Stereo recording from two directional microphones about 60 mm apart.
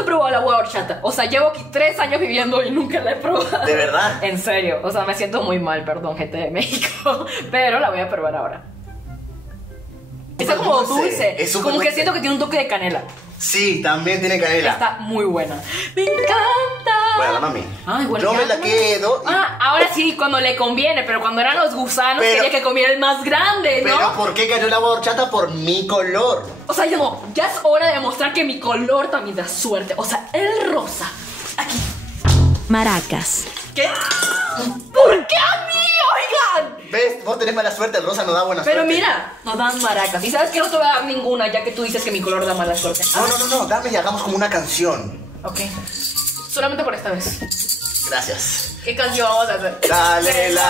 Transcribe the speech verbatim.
he probado el agua de horchata. O sea, llevo aquí tres años viviendo y nunca la he probado. ¿De verdad? En serio. O sea, me siento muy mal, perdón, gente de México. Pero la voy a probar ahora. Está como dulce. dulce. Es como dulce. Que siento que tiene un toque de canela. Sí, también tiene canela. Está muy buena. Me encanta. Bueno, la mami. Ay, bueno, yo me la quedo. Y... Ah, ahora sí, cuando le conviene. Pero cuando eran los gusanos, pero, quería que comiera el más grande, ¿no? Pero ¿por qué ganó el agua de horchata? Por mi color. O sea, yo, ya es hora de demostrar que mi color también da suerte. O sea, el rosa. Aquí. Maracas. ¿Qué? ¿Por qué a mí? Oigan. ¿Ves? Vos tenés mala suerte, el rosa no da buena Pero suerte. Pero mira, no dan maracas. Y sabes que no te voy a dar ninguna, ya que tú dices que mi color da mala suerte. No, no, no, no, dame y hagamos como una canción. Ok. Solamente por esta vez. Gracias. ¿Qué canción vamos a hacer? Dale la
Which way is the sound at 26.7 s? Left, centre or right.
Centre.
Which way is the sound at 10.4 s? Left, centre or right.
Centre.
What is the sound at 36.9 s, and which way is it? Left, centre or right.
A man's voice, centre.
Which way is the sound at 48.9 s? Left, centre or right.
Centre.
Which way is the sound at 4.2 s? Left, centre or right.
Centre.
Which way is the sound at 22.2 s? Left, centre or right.
Centre.